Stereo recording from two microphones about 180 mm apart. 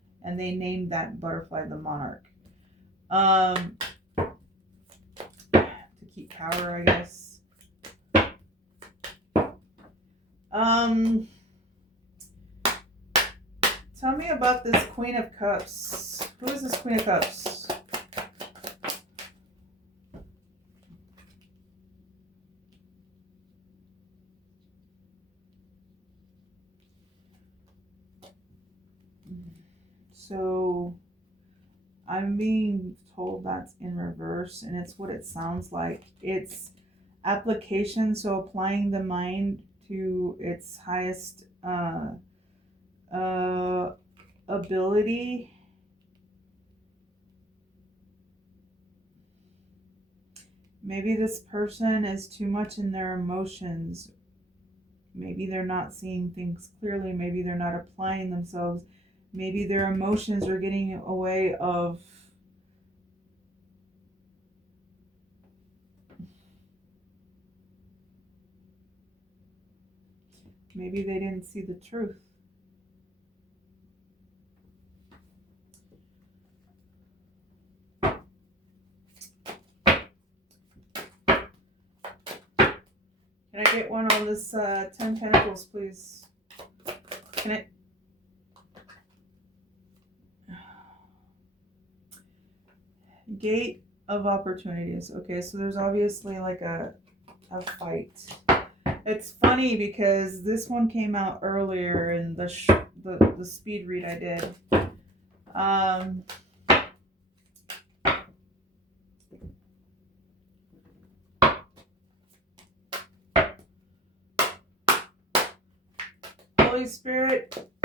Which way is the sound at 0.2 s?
40° right (ahead or behind).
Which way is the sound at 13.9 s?
40° right (ahead or behind).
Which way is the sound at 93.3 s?
35° right (ahead or behind).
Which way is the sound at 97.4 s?
30° right (ahead or behind).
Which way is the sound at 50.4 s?
35° right (ahead or behind).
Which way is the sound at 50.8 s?
35° right (ahead or behind).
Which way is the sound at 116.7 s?
40° right (ahead or behind).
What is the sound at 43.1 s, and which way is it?
Speech, 35° right (ahead or behind).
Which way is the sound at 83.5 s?
35° right (ahead or behind).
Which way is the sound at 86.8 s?
35° right (ahead or behind).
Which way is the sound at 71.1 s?
35° right (ahead or behind).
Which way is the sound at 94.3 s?
35° right (ahead or behind).